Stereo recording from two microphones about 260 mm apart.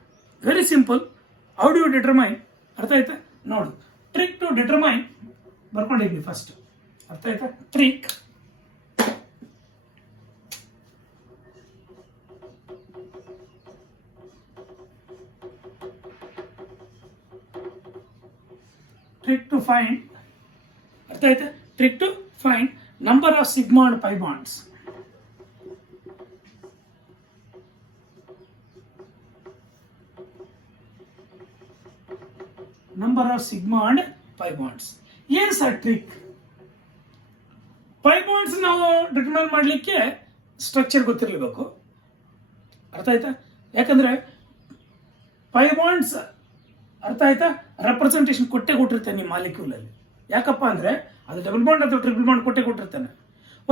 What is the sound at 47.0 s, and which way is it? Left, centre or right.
A man's voice, centre.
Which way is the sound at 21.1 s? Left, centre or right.
Right.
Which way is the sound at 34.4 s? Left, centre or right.
Right.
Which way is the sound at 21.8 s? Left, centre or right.
Right.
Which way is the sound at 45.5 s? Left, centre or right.
Centre.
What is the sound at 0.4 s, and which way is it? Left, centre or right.
A man's voice, centre.